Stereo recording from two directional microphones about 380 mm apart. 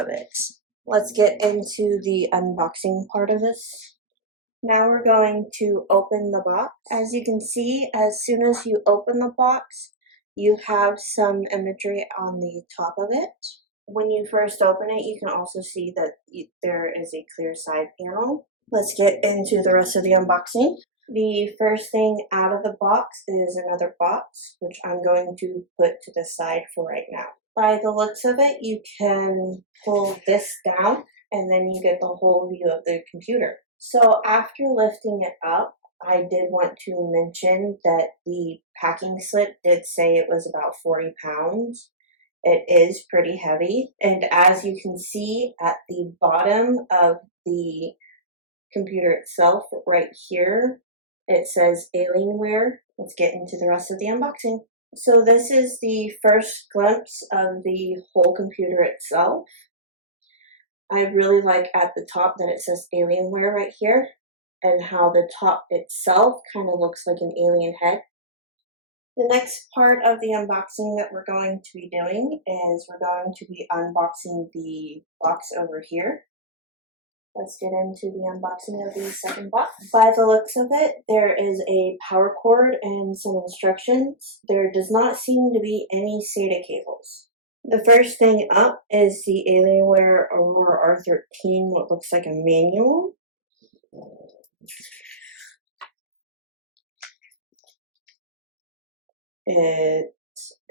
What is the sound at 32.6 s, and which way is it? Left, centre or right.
Speech, centre.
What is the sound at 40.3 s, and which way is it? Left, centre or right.
Speech, centre.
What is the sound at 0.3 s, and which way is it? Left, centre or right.
Speech, centre.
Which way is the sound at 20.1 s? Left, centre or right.
Centre.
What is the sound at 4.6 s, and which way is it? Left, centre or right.
Speech, centre.